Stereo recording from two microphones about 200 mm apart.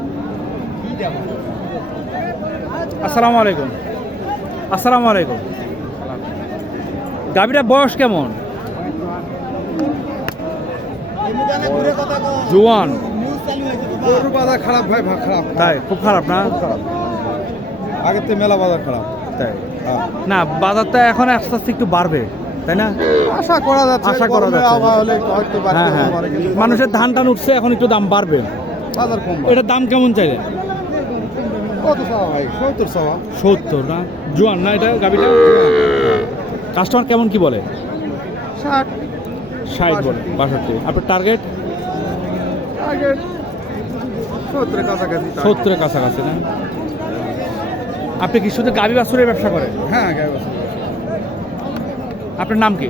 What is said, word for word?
আসসালামু আলাইকুম। আসসালামু আলাইকুম। গাভীটার বয়স কেমন? জোয়ান। গরুর বাজার খারাপ ভাই, খারাপ তাই, খুব খারাপ না? খারাপ, আগের থেকে মেলা বাজার খারাপ তাই না? বাজারটা এখন আস্তে আস্তে একটু বাড়বে তাই না? আশা করা যাচ্ছে, আশা করা যাচ্ছে। হ্যাঁ হ্যাঁ, মানুষের ধান টান উঠছে, এখন একটু দাম বাড়বে। বাজার কম। এটার দাম কেমন চাইলে? কত চাওয়া ভাই? সত্তর চাওয়া। সত্তর না? জোয়ান না এটা গাভীটা? কাস্টমার কেমন কি বলে? ষাট ষাট বলে, বাষট্টি। আপনার টার্গেট? টার্গেট সত্তরের কাছাকাছি। সত্তরের কাছাকাছি না? আপনি কি শুধু গাভী বাছুরের ব্যবসা করেন? হ্যাঁ, গাভী বাছুর। আপনার নাম কি?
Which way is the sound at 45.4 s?
30° left (ahead or behind).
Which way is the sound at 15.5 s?
15° left (ahead or behind).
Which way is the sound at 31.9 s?
30° left (ahead or behind).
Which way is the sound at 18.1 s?
35° left (ahead or behind).